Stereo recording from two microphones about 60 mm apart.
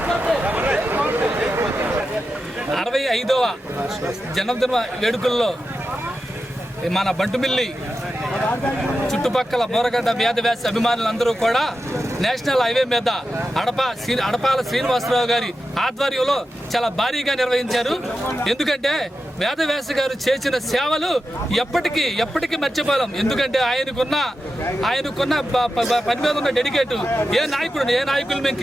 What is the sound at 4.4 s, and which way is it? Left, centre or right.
Speech, centre.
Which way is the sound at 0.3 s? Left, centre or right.
Right.